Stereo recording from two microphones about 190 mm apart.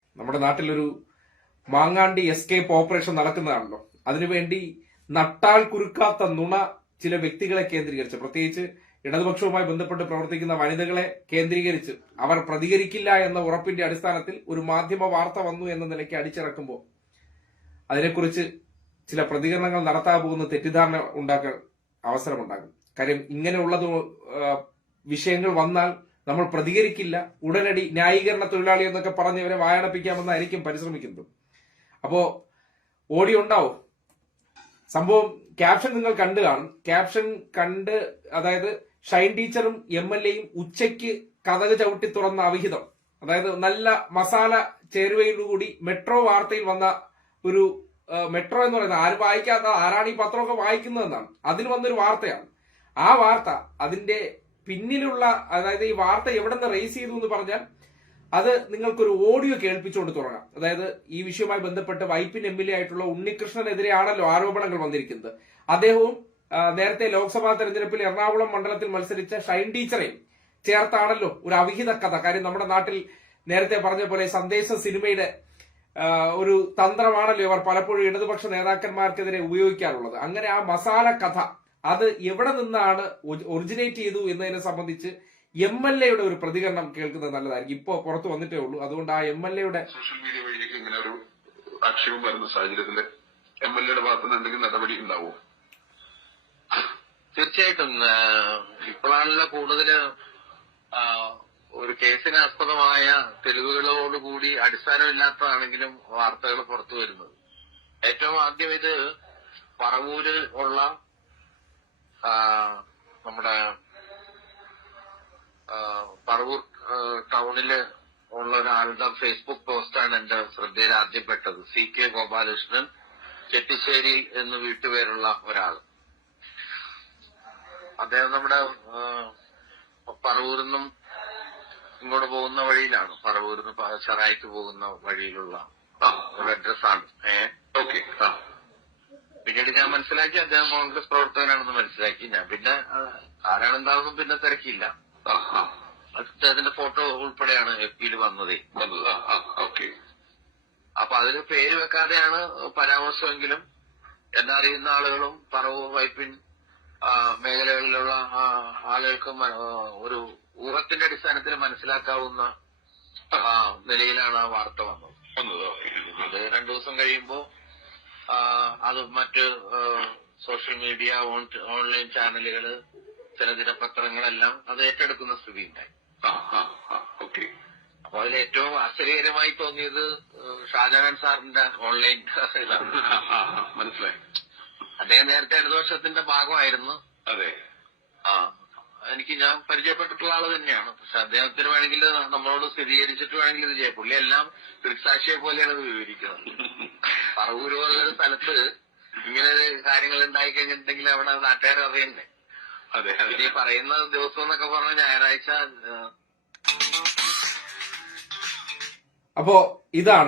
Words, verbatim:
നമ്മുടെ നാട്ടിലൊരു മാങ്ങാണ്ടി escape operation നടക്കുന്നതാണല്ലോ. അതിനുവേണ്ടി നട്ടാൽ കുറുക്കാത്ത നുണ ചില വ്യക്തികളെ കേന്ദ്രീകരിച്ച്, പ്രത്യേകിച്ച് ഇടതുപക്ഷവുമായി ബന്ധപ്പെട്ട് പ്രവർത്തിക്കുന്ന വനിതകളെ കേന്ദ്രീകരിച്ച് അവർ പ്രതികരിക്കില്ല എന്ന ഉറപ്പിന്റെ അടിസ്ഥാനത്തിൽ ഒരു മാധ്യമ വാർത്ത വന്നു എന്ന നിലയ്ക്ക് അടിച്ചിറക്കുമ്പോൾ അതിനെക്കുറിച്ച് ചില പ്രതികരണങ്ങൾ നടത്താൻ പോകുന്ന തെറ്റിദ്ധാരണ ഉണ്ടാക്കാൻ അവസരമുണ്ടാകും. കാര്യം ഇങ്ങനെയുള്ളത് വിഷയങ്ങൾ വന്നാൽ നമ്മൾ പ്രതികരിക്കില്ല, ഉടനടി ന്യായീകരണ തൊഴിലാളി എന്നൊക്കെ പറഞ്ഞ് ഇവരെ വായടപ്പിക്കാമെന്നായിരിക്കും പരിശ്രമിക്കുന്നത്. അപ്പോ ഓഡിയോ ഉണ്ടാവും. സംഭവം ക്യാപ്ഷൻ നിങ്ങൾ കണ്ടു കാണും. ക്യാപ്ഷൻ കണ്ട്, അതായത് ഷൈൻ ടീച്ചറും എം എൽ എയും ഉച്ചയ്ക്ക് കതക് ചവിട്ടി തുറന്ന അവിഹിതം, അതായത് നല്ല മസാല ചേരുവയിലൂടി മെട്രോ വാർത്തയിൽ വന്ന ഒരു മെട്രോ എന്ന് പറയുന്നത് ആരും വായിക്കാത്ത, ആരാണ് ഈ പത്രമൊക്കെ വായിക്കുന്നതെന്നാണ്, അതിന് വന്നൊരു വാർത്തയാണ്. ആ വാർത്ത അതിന്റെ പിന്നിലുള്ള, അതായത് ഈ വാർത്ത എവിടെ നിന്ന് റേസ് ചെയ്തു എന്ന് പറഞ്ഞാൽ അത് നിങ്ങൾക്കൊരു ഓഡിയോ കേൾപ്പിച്ചുകൊണ്ട് തുടങ്ങാം. അതായത് ഈ വിഷയവുമായി ബന്ധപ്പെട്ട് വൈപ്പിൻ എം എൽ എ ആയിട്ടുള്ള ഉണ്ണികൃഷ്ണനെതിരെയാണല്ലോ ആരോപണങ്ങൾ വന്നിരിക്കുന്നത്. അദ്ദേഹവും നേരത്തെ ലോക്സഭാ തെരഞ്ഞെടുപ്പിൽ എറണാകുളം മണ്ഡലത്തിൽ മത്സരിച്ച ഷൈൻ ടീച്ചറെയും ചേർത്താണല്ലോ ഒരു അവിഹിത കഥ. കാര്യം നമ്മുടെ നാട്ടിൽ നേരത്തെ പറഞ്ഞ പോലെ സന്ദേശ സിനിമയുടെ ഒരു തന്ത്രമാണല്ലോ ഇവർ പലപ്പോഴും ഇടതുപക്ഷ നേതാക്കന്മാർക്കെതിരെ ഉപയോഗിക്കാറുള്ളത്. അങ്ങനെ ആ മസാല കഥ അത് എവിടെ നിന്നാണ് ഒറിജിനേറ്റ് ചെയ്തു എന്നതിനെ സംബന്ധിച്ച് എം എൽ എയുടെ ഒരു പ്രതികരണം കേൾക്കുന്നത് നല്ലതായിരിക്കും. ഇപ്പോ പുറത്തു വന്നിട്ടേ ഉള്ളൂ. അതുകൊണ്ട് ആ എം എൽ എയുടെ സോഷ്യൽ മീഡിയ വഴിയൊക്കെ ഇങ്ങനെ ഒരു ആക്ഷേപം വരുന്ന സാഹചര്യത്തിൽ എം എൽ എയുടെ ഭാഗത്തുനിന്ന് എന്തെങ്കിലും നടപടി ഉണ്ടാവുമോ? തീർച്ചയായിട്ടും. ഇപ്പോഴാണല്ലോ കൂടുതല് ഒരു കേസിനാസ്പദമായ തെളിവുകളോടുകൂടി അടിസ്ഥാനമില്ലാത്തതാണെങ്കിലും വാർത്തകൾ പുറത്തു വരുന്നത്. ഏറ്റവും ആദ്യം ഇത് പറവൂരിൽ ഉള്ള നമ്മുടെ പറവൂർ ടൗണില് ഉള്ള ഒരാളുടെ ഫേസ്ബുക്ക് പോസ്റ്റാണ് എന്റെ ശ്രദ്ധയിൽ ആദ്യപ്പെട്ടത്. സി കെ ഗോപാലകൃഷ്ണൻ, ചെട്ടിശ്ശേരി എന്ന് വീട്ടുപേരുള്ള ഒരാൾ. അദ്ദേഹം നമ്മുടെ പറവൂരിൽ നിന്നും ഇങ്ങോട്ട് പോകുന്ന വഴിയിലാണ്, പറവൂരിൽ നിന്ന് ചെറായിക്ക് പോകുന്ന വഴിയിലുള്ള ഒരു അഡ്രസ്സാണ്. ഏ ഓക്കെ. പിന്നീട് ഞാൻ മനസ്സിലാക്കി അദ്ദേഹം കോൺഗ്രസ് പ്രവർത്തകനാണെന്ന് മനസ്സിലാക്കി. ഞാൻ പിന്നെ ആരാണെന്താണെന്നും പിന്നെ തിരക്കിയില്ല. അദ്ദേഹത്തിന്റെ ഫോട്ടോ ഉൾപ്പെടെയാണ് എഫ് പിയിൽ വന്നത്. അപ്പൊ അതിന് പേര് വെക്കാതെയാണ് പരാമർശമെങ്കിലും എന്നെ അറിയുന്ന ആളുകളും പറവൂർ വൈപ്പിൻ മേഖലകളിലുള്ള ആളുകൾക്കും ഒരു ഊഹത്തിന്റെ അടിസ്ഥാനത്തിൽ മനസ്സിലാക്കാവുന്ന നിലയിലാണ് ആ വാർത്ത വന്നത്. ഇത് രണ്ടു ദിവസം കഴിയുമ്പോ അത് മറ്റ് സോഷ്യൽ മീഡിയ, ഓൺലൈൻ ചാനലുകള്, ചില ദിനപത്രങ്ങളെല്ലാം അത് ഏറ്റെടുക്കുന്ന സ്ഥിതി ഉണ്ടായി. അപ്പൊ അതിൽ ഏറ്റവും ആശ്ചര്യകരമായി തോന്നിയത് ഷാജഹാൻ സാറിന്റെ ഓൺലൈൻ ഇതാണ്. മനസ്സിലായി. അദ്ദേഹം നേരത്തെ ഇടതുപക്ഷത്തിന്റെ ഭാഗമായിരുന്നു. അതെ. ആ എനിക്ക് ഞാൻ പരിചയപ്പെട്ടിട്ടുള്ള ആള് തന്നെയാണ്. പക്ഷെ അദ്ദേഹത്തിന് വേണമെങ്കിൽ നമ്മളോട് സ്ഥിരീകരിച്ചിട്ട് വേണമെങ്കിൽ ഇത് ചെയ്യാം. പുള്ളി എല്ലാം ദൃക്സാക്ഷിയെ പോലെയാണ് ഇത് വിവരിക്കുന്നത്. പറവൂര് പോലൊരു സ്ഥലത്ത് ഇങ്ങനെ കാര്യങ്ങൾ ഉണ്ടായി കഴിഞ്ഞിട്ടുണ്ടെങ്കിൽ അവിടെ നാട്ടുകാർ അറിയണ്ടേ. അതെ. ഈ പറയുന്ന ദിവസം എന്നൊക്കെ പറഞ്ഞ ഞായറാഴ്ച. അപ്പോ ഇതാണ്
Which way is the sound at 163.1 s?
25° right (ahead or behind).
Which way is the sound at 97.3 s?
35° right (ahead or behind).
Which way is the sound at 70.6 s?
10° left (ahead or behind).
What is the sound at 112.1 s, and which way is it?
A man's voice, 25° right (ahead or behind).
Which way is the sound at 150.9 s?
20° right (ahead or behind).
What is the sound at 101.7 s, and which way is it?
A man's voice, 30° right (ahead or behind).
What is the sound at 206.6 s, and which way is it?
Music, 30° right (ahead or behind).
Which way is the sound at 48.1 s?
10° left (ahead or behind).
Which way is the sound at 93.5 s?
30° right (ahead or behind).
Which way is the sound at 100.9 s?
30° right (ahead or behind).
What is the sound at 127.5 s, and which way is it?
A man's voice, 20° right (ahead or behind).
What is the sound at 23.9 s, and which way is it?
Speech, 5° left (ahead or behind).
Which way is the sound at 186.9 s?
35° right (ahead or behind).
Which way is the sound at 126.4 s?
20° right (ahead or behind).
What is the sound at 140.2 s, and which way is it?
A man's voice, 25° right (ahead or behind).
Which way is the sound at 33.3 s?
10° left (ahead or behind).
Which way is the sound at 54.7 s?
10° left (ahead or behind).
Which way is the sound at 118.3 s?
20° right (ahead or behind).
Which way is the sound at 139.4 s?
25° right (ahead or behind).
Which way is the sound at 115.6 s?
25° right (ahead or behind).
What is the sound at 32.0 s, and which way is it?
Speech, 10° left (ahead or behind).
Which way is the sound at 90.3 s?
25° right (ahead or behind).